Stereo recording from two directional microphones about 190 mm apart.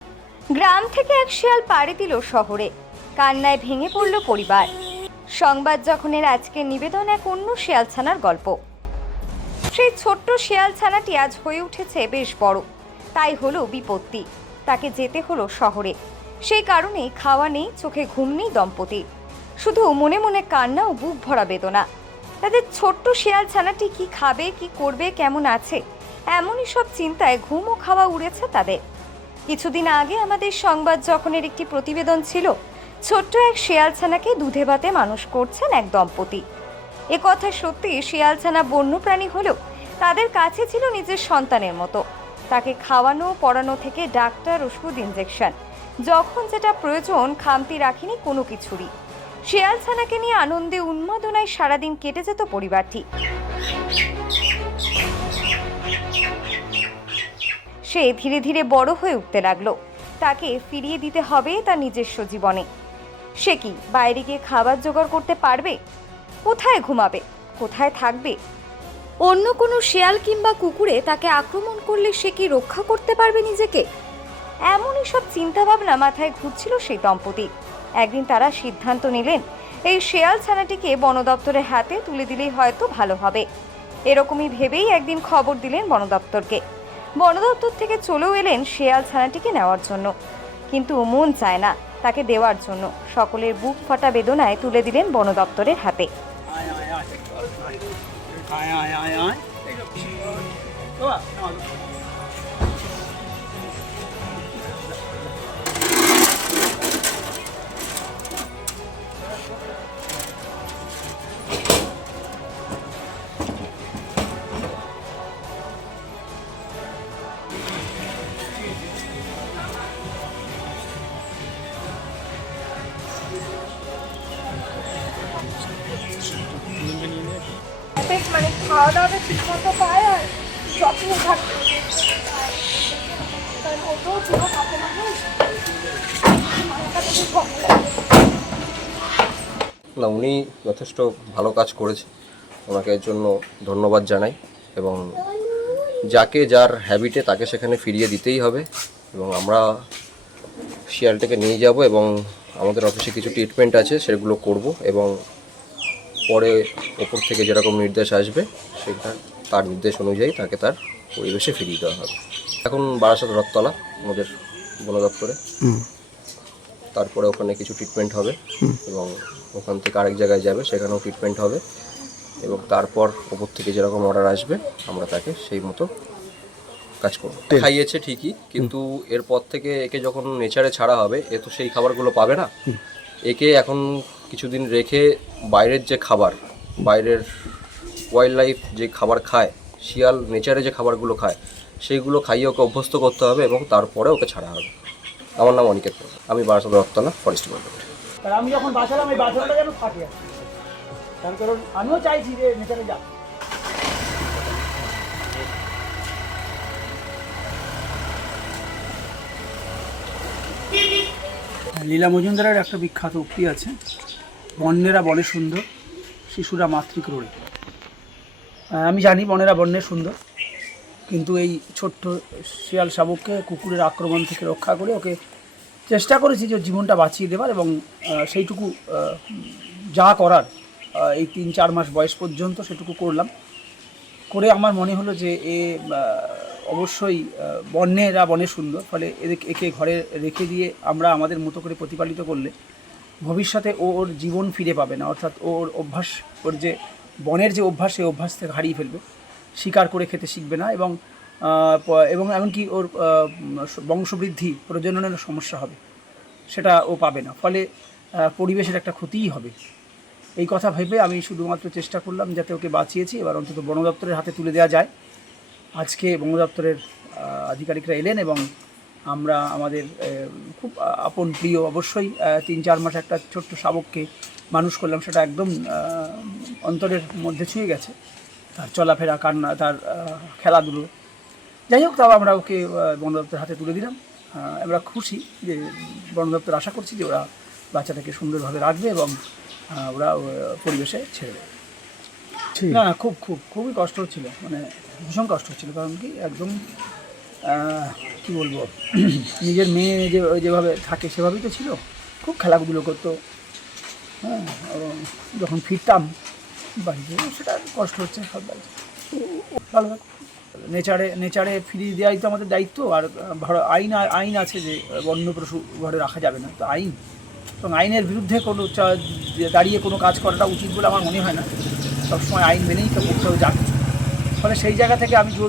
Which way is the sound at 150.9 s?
Centre (ahead or behind).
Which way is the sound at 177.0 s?
Centre (ahead or behind).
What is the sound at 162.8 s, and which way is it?
Speech, centre (ahead or behind).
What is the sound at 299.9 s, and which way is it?
A man's voice, 20° right (ahead or behind).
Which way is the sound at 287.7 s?
25° right (ahead or behind).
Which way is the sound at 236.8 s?
25° right (ahead or behind).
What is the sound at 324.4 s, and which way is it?
Speech, 20° right (ahead or behind).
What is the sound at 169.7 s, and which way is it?
Speech, 5° right (ahead or behind).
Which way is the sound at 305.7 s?
20° right (ahead or behind).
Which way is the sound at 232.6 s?
20° right (ahead or behind).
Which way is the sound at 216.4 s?
20° right (ahead or behind).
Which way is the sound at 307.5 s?
25° right (ahead or behind).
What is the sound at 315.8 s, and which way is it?
Speech, 25° right (ahead or behind).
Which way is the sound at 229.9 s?
25° right (ahead or behind).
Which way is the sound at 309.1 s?
35° left (ahead or behind).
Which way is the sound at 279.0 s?
20° right (ahead or behind).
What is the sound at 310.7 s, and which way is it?
Speech, 25° right (ahead or behind).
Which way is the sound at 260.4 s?
25° right (ahead or behind).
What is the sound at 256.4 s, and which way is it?
Speech, 25° right (ahead or behind).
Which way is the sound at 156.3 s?
Centre (ahead or behind).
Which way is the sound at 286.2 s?
15° right (ahead or behind).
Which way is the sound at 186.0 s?
5° right (ahead or behind).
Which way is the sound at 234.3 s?
25° right (ahead or behind).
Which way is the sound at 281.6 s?
25° right (ahead or behind).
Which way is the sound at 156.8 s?
20° right (ahead or behind).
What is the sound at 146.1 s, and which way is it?
Speech, 5° right (ahead or behind).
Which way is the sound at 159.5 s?
5° right (ahead or behind).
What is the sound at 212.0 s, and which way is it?
Speech, 25° right (ahead or behind).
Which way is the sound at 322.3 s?
25° right (ahead or behind).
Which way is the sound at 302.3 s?
20° right (ahead or behind).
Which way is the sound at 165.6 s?
65° left (ahead or behind).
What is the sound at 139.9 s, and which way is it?
A woman's voice, centre (ahead or behind).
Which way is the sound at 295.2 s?
20° right (ahead or behind).